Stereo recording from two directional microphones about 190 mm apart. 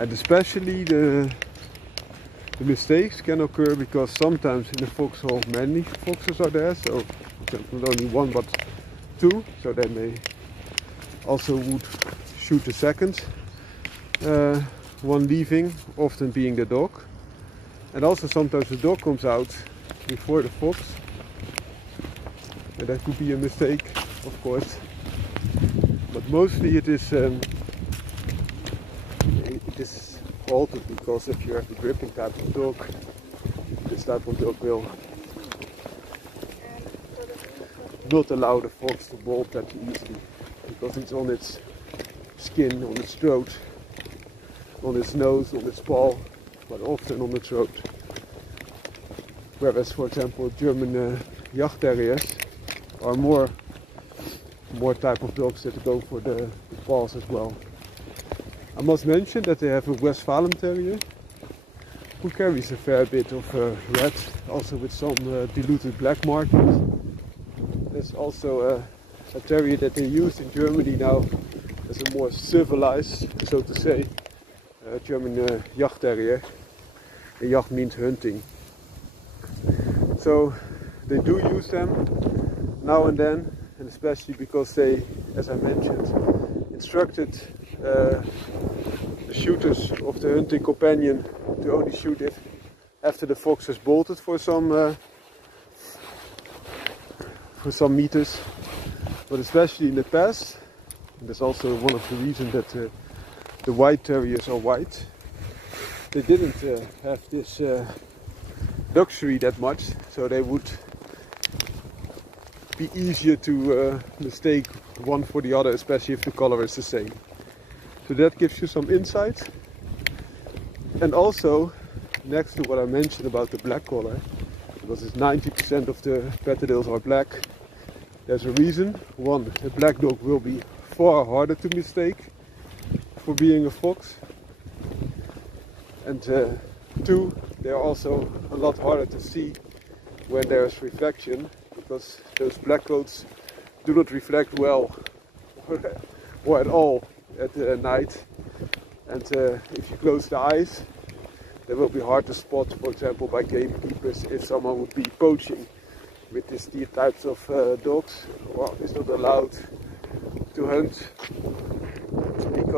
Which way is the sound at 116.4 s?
20° left (ahead or behind).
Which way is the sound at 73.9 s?
35° left (ahead or behind).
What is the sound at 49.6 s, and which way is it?
Speech, 20° left (ahead or behind).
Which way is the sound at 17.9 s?
10° left (ahead or behind).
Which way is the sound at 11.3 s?
20° left (ahead or behind).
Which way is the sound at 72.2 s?
25° left (ahead or behind).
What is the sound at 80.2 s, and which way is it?
Speech, 15° left (ahead or behind).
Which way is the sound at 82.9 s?
15° left (ahead or behind).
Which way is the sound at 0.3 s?
15° left (ahead or behind).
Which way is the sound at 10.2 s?
45° left (ahead or behind).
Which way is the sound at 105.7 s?
65° right (ahead or behind).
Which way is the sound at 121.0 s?
20° left (ahead or behind).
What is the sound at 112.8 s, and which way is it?
Speech, 15° left (ahead or behind).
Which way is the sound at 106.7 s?
35° right (ahead or behind).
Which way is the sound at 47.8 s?
70° left (ahead or behind).